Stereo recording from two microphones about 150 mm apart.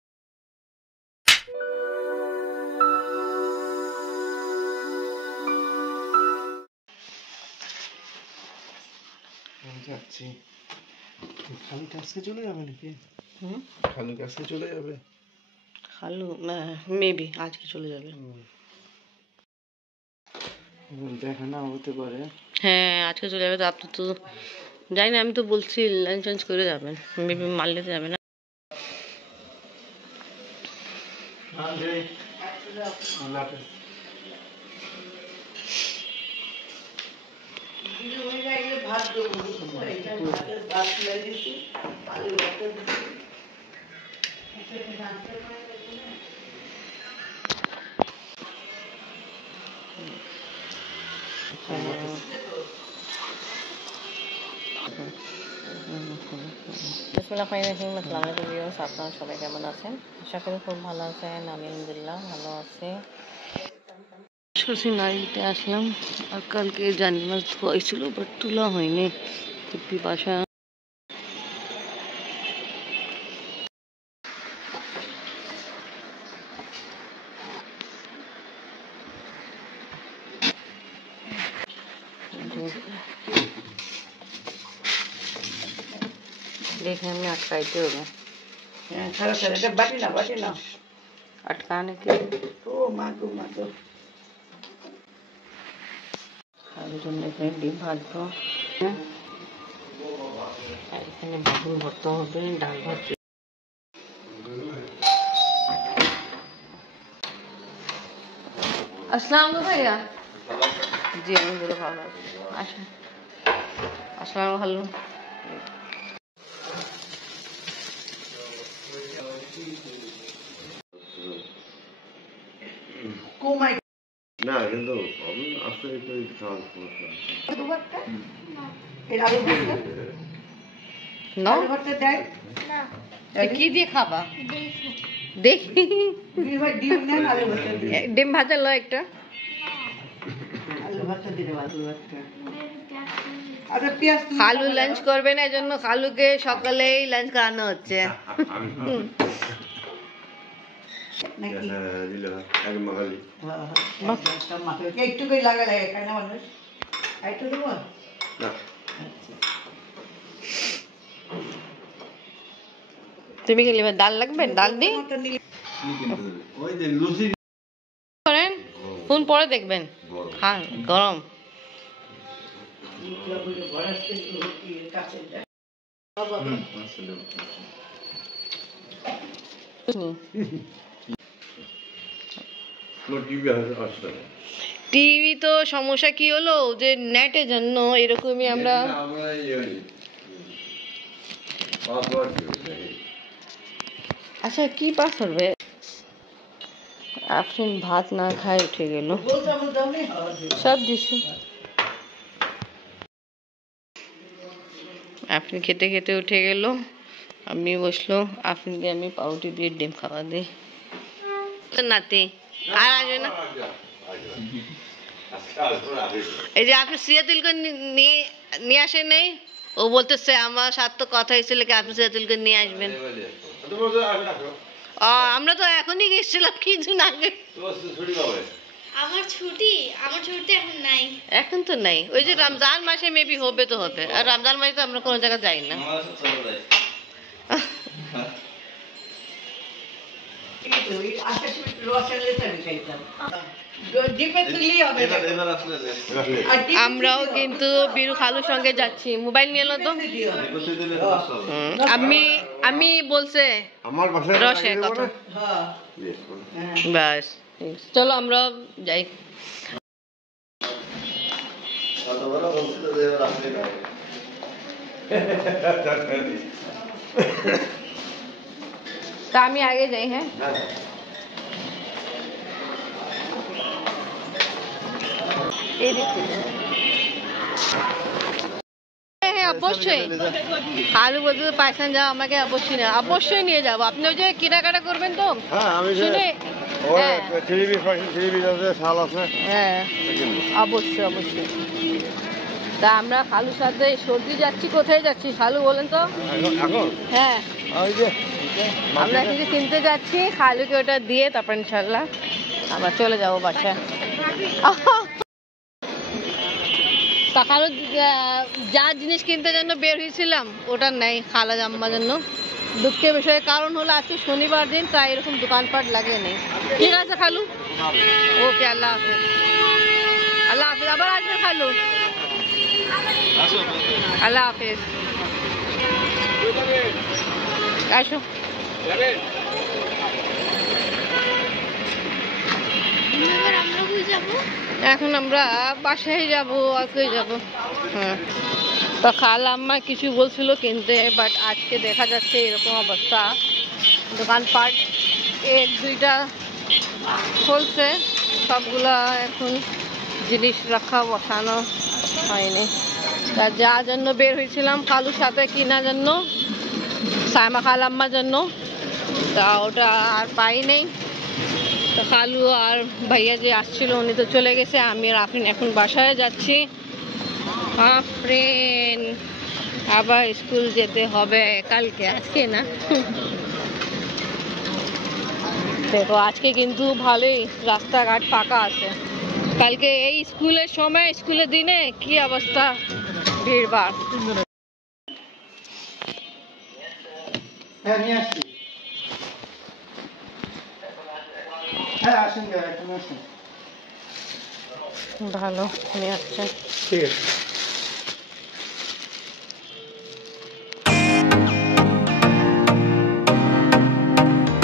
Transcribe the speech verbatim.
যাচ্ছি খালু কাছে চলে যাবে নাকি? হুম খালু কাছে চলে যাবে? খালু মেবি আজকে চলে যাবে। দেখা না হতে পারে। হ্যাঁ আজকে চলে যাবে। তো আপনি তো জানি না, আমি তো বলছি লাঞ্চ টাঞ্চ করে যাবেন, মেবি মারলে যাবে না। আসসালামু আলাইকুম, আপনারা সবাই কেমন আছেন? আশা করি খুব ভালো আছেন। আমি আলহামদুলিল্লাহ ভালো আছি। সরষে নাড়িতে আসলাম, আর কালকে জানি মাছ ধোয়াইছিল বাট তোলা হয়নি। একটু বাসা দেখে আমি আটকাইতে হবে। হ্যাঁ সারা সারা এটা বাটি না বাটি না আটকাने के तो मागो मागो খাওয়ার জন্য এখানে ডিম ভাজবো। আর এখানে বেগুন ভর্তা হবে, ডাল ভাত। আসসালামু আলাইকুম ভাইয়া। জি আমি বলে ভালো আছি। আসুন। আসসালামু আলাইকুম। না কিন্তু আস্তে আস্তে খাওয়ার সমস্যা। কি দিয়ে খাবা? দেখি ডিম ভাজা লো একটা। খালু লাঞ্চ করবে না, এই জন্য খালুকে সকালেই লাঞ্চ করানো হচ্ছে। তুমি কি নেবে? ডাল লাগবে? ডাল দি করেন, ফোন পরে দেখবেন। হ্যাঁ গরম। টিভি তো সমস্যা কি হলো যে নেটের জন্য এরকমই আমরা আচ্ছা কি পাস হবে। আফরিন ভাত না খায় উঠে গেল, সব দিছি। আফরিন খেতে খেতে উঠে গেল, আমি বসলো, আফরিনকে আমি পাউরুটি দিয়ে ডিম খাওয়া দিই। নাতি আর আসবে না, এই যে আপনি সিয়াতুলকে নিয়ে নিয়ে আসেন নেই, ও বলতেছে আমার সাথে তো কথা হয়েছিল কি আপনি সিয়াতুলকে নিয়ে আসবেন। আমরা তো এখনই গেছিলাম কিছুদিন আগে। আমার ছুটি আমার ছুটি এখন নাই, এখন তো নাই, ওই যে রমজান মাসে মেবি হবে তো হবে, আর রমজান মাসে তো আমরা কোনো জায়গায় যাই না। আমরাও কিন্তু বীরু খালুর সঙ্গে যাচ্ছি। মোবাইল নিয়ে এলো তো, আমি আমি বলছে রসে কথা বাস। চলো আমরা যাই। তা আমি আগে যাই। হ্যাঁ অবশ্যই খালু বলতে পায়খানা যাও, আমাকে অবশ্যই না অবশ্যই নিয়ে যাবো। আপনি ওই যে কেনাকাটা করবেন তো, হ্যাঁ অবশ্যই অবশ্যই। তা আমরা খালুর সাথে সর্দি যাচ্ছি, কোথায় যাচ্ছি খালু বলেন তো? হ্যাঁ আমরা কিছু কিনতে যাচ্ছি, খালুকে ওটা দিয়ে তারপর ইনশাল্লাহ আমরা চলে যাবো বাসায়। তা খালু যা জিনিস কিনতে জন্য বের হয়েছিলাম ওটা নেই খালা জাম্মার জন্য। দুঃখের বিষয়ে কারণ হলো আজকে শনিবার দিন, তাই এরকম দোকানপাট লাগে নেই। ঠিক আছে খালু, ওকে আল্লাহ হাফিজ। আল্লাহ হাফিজ, আবার আসবে খালু। আল্লাহ হাফিজ, আসো। এখন আমরা বাসায় যাবো, আর কই যাবো। হ্যাঁ তো খালা আম্মা কিছু বলছিল কিনতে, বাট আজকে দেখা যাচ্ছে এরকম অবস্থা, দোকানপাট এক দুইটা খুলছে, সবগুলা এখন জিনিস রাখা বসানো হয়নি। তা যা জন্য বের হয়েছিলাম খালুর সাথে কেনার জন্য, সাইমা খালা আম্মার জন্য, তা ওটা আর পাই নেই। তো খালু আর ভাইয়া যে আসছিল উনি তো চলে গেছে, আমি আর আফরিন এখন বাসায় যাচ্ছি। আফরিন আবার স্কুল যেতে হবে কালকে, আজকে না। দেখো আজকে কিন্তু ভালোই রাস্তাঘাট ফাঁকা আছে, কালকে এই স্কুলের সময় স্কুলের দিনে কি অবস্থা, ভিড়ভাড়। হ্যাঁ নিয়ে আসছি, হ্যাঁ আসেন আসেন। ভালো নিয়ে আসছে, ঠিক আছে।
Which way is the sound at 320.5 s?
15° left (ahead or behind).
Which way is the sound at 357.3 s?
30° left (ahead or behind).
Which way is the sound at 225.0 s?
15° left (ahead or behind).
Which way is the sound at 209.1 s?
10° left (ahead or behind).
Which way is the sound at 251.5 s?
Centre (ahead or behind).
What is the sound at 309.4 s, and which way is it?
Speech, centre (ahead or behind).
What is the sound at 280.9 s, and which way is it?
Speech, 10° right (ahead or behind).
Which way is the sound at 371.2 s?
85° left.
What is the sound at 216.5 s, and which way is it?
A woman's voice, 15° left (ahead or behind).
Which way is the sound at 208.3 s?
20° left (ahead or behind).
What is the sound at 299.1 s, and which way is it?
A woman's voice, 20° right (ahead or behind).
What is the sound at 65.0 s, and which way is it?
Speech, 20° right (ahead or behind).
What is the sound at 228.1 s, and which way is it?
A woman's voice, 5° left (ahead or behind).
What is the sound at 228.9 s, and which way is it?
A woman's voice, 60° left (ahead or behind).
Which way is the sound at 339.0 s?
35° left (ahead or behind).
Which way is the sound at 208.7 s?
30° left (ahead or behind).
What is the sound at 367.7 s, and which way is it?
Speech, 90° left.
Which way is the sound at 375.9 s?
25° left (ahead or behind).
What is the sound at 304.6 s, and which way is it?
Speech, 25° left (ahead or behind).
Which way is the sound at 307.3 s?
30° left (ahead or behind).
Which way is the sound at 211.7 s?
15° left (ahead or behind).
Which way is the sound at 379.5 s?
55° left (ahead or behind).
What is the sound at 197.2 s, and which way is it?
A woman's voice, 20° left (ahead or behind).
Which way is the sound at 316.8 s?
30° left (ahead or behind).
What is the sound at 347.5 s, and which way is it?
Speech, 5° left (ahead or behind).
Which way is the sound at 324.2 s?
10° left (ahead or behind).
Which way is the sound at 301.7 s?
10° right (ahead or behind).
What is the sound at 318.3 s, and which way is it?
Speech, 10° left (ahead or behind).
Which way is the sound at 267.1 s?
15° right (ahead or behind).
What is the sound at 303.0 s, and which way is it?
Speech, 5° left (ahead or behind).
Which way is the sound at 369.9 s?
45° left (ahead or behind).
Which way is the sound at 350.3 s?
15° left (ahead or behind).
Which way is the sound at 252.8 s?
25° left (ahead or behind).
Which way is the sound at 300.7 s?
Centre (ahead or behind).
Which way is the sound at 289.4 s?
30° right (ahead or behind).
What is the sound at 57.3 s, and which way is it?
Speech, 5° right (ahead or behind).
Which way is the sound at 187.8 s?
45° right (ahead or behind).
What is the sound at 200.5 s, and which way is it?
Speech, 20° left (ahead or behind).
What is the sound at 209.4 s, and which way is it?
Speech, 30° left (ahead or behind).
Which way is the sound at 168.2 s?
5° right (ahead or behind).